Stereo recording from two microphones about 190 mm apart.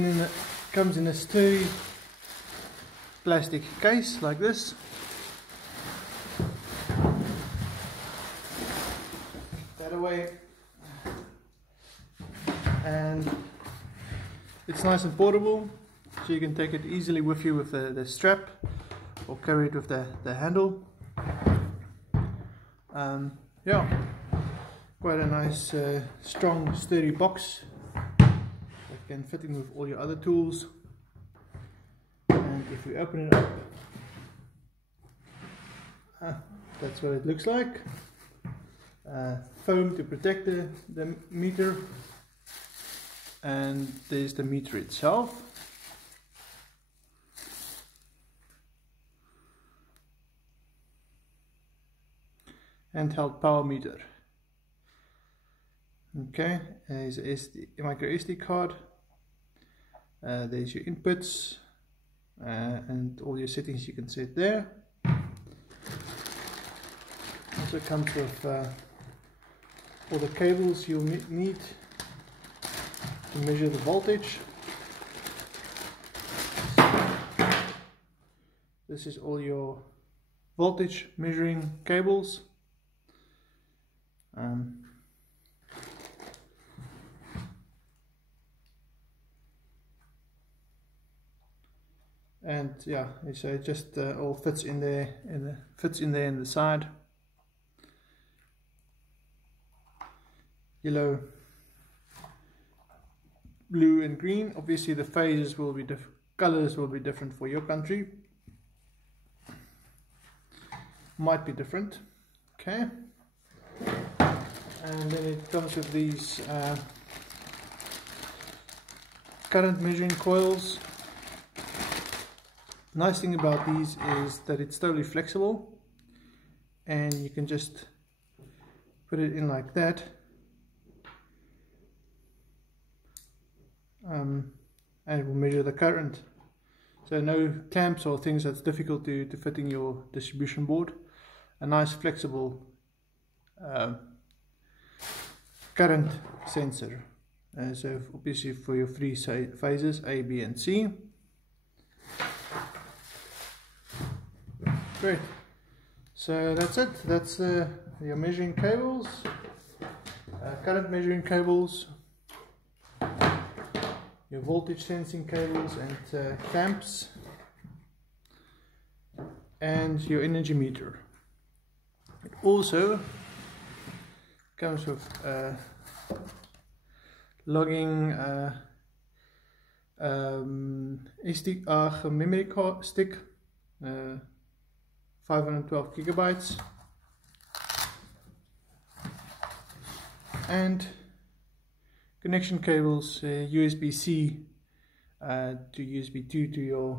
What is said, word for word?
And then it comes in a sturdy plastic case like this. That away. And it's nice and portable, so you can take it easily with you with the, the strap, or carry it with the, the handle. Um, yeah, quite a nice uh, strong sturdy box that can fit in with all your other tools. And if we open it up, ah, that's what it looks like. Uh, foam to protect the, the meter, and there's the meter itself. Handheld power meter. Okay, there's a S D, micro S D card. Uh, there's your inputs uh, and all your settings you can set there. Also comes with uh, all the cables you'll need to measure the voltage. This is all your voltage measuring cables. Um, and yeah, so it just uh, all fits in there, in the fits in there in the side. Yellow, blue, and green. Obviously, the phases will be different. Colors will be different for your country. Might be different. Okay. And then it comes with these uh, current measuring coils. Nice thing about these is that it's totally flexible, and you can just put it in like that, um, and it will measure the current. So no clamps or things that's difficult to, to fit in your distribution board. A nice flexible uh, current sensor. Uh, so obviously for your three phases A, B and C. Great. So that's it. That's uh, your measuring cables, uh, current measuring cables, your voltage sensing cables and uh, clamps, and your energy meter. It also comes with uh, logging uh, um, S D uh, memory card stick, uh, five hundred twelve gigabytes, and connection cables, uh, U S B C uh, to U S B two to your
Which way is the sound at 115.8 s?
35° left (ahead or behind).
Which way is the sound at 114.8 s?
65° left (ahead or behind).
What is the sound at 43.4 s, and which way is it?
Speech, 35° left (ahead or behind).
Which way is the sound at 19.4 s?
30° left (ahead or behind).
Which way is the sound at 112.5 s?
40° left (ahead or behind).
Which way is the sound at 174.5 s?
35° left (ahead or behind).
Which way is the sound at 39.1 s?
55° left (ahead or behind).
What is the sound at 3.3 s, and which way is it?
A man's voice, 25° left (ahead or behind).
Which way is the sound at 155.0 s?
50° left (ahead or behind).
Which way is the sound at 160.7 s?
55° left (ahead or behind).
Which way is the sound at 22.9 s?
30° left (ahead or behind).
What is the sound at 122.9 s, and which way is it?
Speech, 35° left (ahead or behind).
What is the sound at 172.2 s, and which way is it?
Speech, 45° left (ahead or behind).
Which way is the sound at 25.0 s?
40° left (ahead or behind).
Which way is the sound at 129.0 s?
35° left (ahead or behind).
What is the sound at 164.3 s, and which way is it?
Speech, 50° left (ahead or behind).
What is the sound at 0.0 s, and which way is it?
Speech, 55° left (ahead or behind).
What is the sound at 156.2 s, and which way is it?
Speech, 50° left (ahead or behind).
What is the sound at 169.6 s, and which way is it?
Speech, 45° left (ahead or behind).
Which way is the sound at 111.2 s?
45° left (ahead or behind).